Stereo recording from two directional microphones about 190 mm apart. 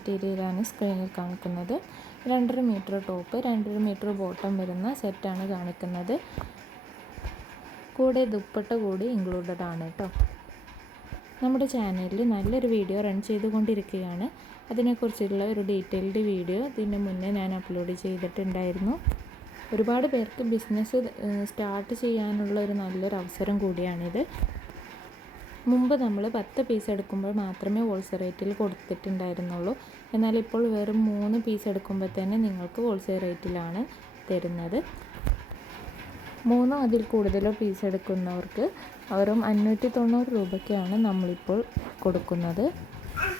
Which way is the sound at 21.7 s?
25° left (ahead or behind).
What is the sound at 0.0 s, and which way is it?
A woman's voice, 25° left (ahead or behind).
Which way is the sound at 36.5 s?
15° left (ahead or behind).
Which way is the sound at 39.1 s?
15° left (ahead or behind).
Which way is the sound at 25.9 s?
30° left (ahead or behind).